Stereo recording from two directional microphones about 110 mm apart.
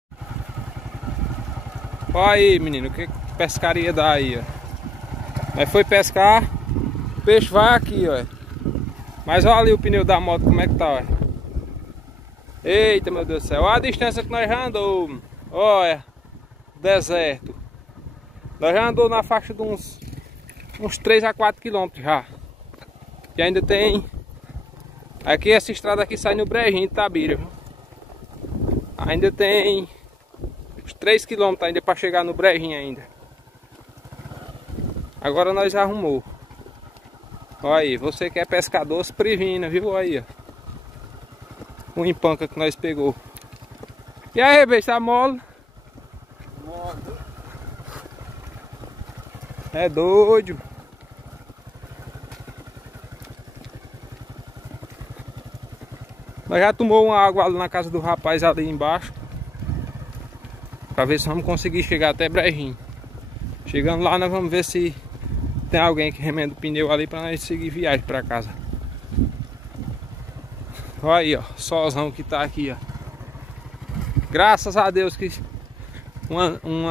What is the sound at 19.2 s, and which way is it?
Speech, 25° right (ahead or behind).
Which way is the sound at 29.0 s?
10° right (ahead or behind).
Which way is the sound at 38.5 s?
20° right (ahead or behind).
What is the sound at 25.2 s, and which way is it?
Speech, 5° right (ahead or behind).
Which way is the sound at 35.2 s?
10° right (ahead or behind).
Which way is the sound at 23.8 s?
15° right (ahead or behind).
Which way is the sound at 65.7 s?
20° right (ahead or behind).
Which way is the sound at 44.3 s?
5° right (ahead or behind).